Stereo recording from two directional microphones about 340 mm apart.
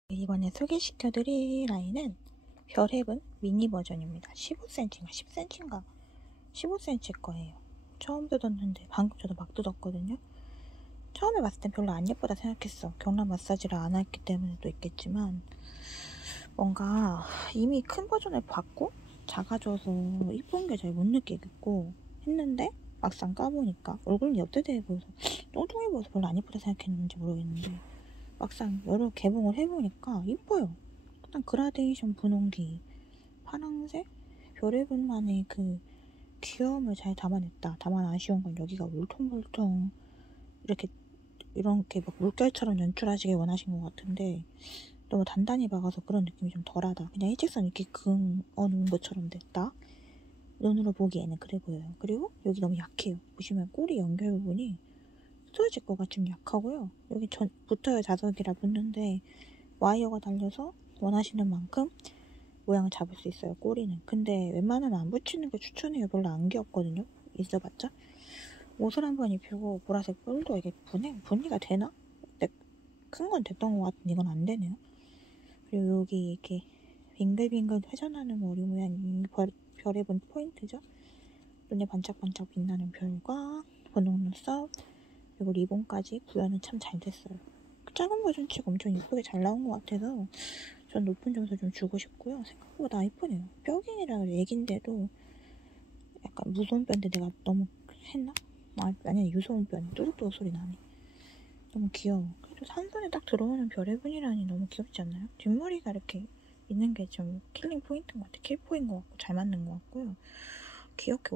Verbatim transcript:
이번에 소개시켜드릴 아이는 별해븐 미니 버전입니다. 십오 센티미터인가 십 센티미터인가 십오 센티미터 거예요. 처음 뜯었는데 방금 저도 막 뜯었거든요. 처음에 봤을 땐 별로 안 예쁘다 생각했어. 경락 마사지를 안 했기 때문에도 있겠지만 뭔가 이미 큰 버전을 봤고 작아져서 이쁜 게 잘 못 느끼겠고 했는데 막상 까보니까 얼굴이 옆대대해 보여서 뚱뚱해 보여서 별로 안 예쁘다 생각했는지 모르겠는데 막상 여러 개봉을 해보니까 이뻐요. 일단 그라데이션 분홍기 파랑색 별해븐만의 그 귀여움을 잘 담아냈다. 다만 아쉬운 건 여기가 울퉁불퉁 이렇게 이렇게 막 물결처럼 연출하시길 원하신 것 같은데 너무 단단히 박아서 그런 느낌이 좀 덜하다. 그냥 일직선 이렇게 그어놓은 것처럼 됐다. 눈으로 보기에는 그래 보여요. 그리고 여기 너무 약해요. 보시면 꼬리 연결 부분이 쓰러질 거가 좀 약하고요. 여기 전 붙어요. 자석이라 붙는데 와이어가 달려서 원하시는 만큼 모양을 잡을 수 있어요. 꼬리는. 근데 웬만하면 안 붙이는 거 추천해요. 별로 안 귀엽거든요. 있어봤자. 옷을 한번 입히고 보라색 뿔도 이게 분해, 분리가 되나? 큰 건 됐던 것 같은데 이건 안 되네요. 그리고 여기 이렇게 빙글빙글 회전하는 머리 모양이 별해븐 포인트죠. 눈에 반짝반짝 빛나는 별과 분홍 눈썹 그리고 리본까지 구현은 참 잘 됐어요. 작은 버전 치고 엄청 이쁘게 잘 나온 것 같아서 전 높은 점수 좀 주고 싶고요. 생각보다 이쁘네요. 뼈긴이라 애긴데도 약간 무서운 뼈인데 내가 너무 했나? 아, 아니 유서운 뼈네. 뚜둑뚜둑 소리 나네. 너무 귀여워. 그래도 산손에 딱 들어오는 별해븐이라니 너무 귀엽지 않나요? 뒷머리가 이렇게 있는 게 좀 킬링 포인트인 것 같아. 킬 포인트 것 같고 잘 맞는 것 같고요. 귀엽게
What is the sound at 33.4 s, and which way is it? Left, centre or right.
A woman's voice, centre.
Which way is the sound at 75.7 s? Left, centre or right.
Centre.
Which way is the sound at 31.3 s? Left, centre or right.
Centre.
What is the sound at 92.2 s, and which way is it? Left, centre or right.
A woman's voice, centre.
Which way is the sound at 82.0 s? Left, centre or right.
Centre.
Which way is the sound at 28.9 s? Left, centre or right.
Left.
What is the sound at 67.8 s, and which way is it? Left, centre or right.
Speech, centre.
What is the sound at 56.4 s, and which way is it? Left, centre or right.
Speech, centre.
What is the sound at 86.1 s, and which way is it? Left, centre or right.
Speech, centre.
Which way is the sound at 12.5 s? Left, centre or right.
Centre.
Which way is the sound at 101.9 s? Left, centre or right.
Centre.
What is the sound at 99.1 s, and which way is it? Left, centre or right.
Speech, centre.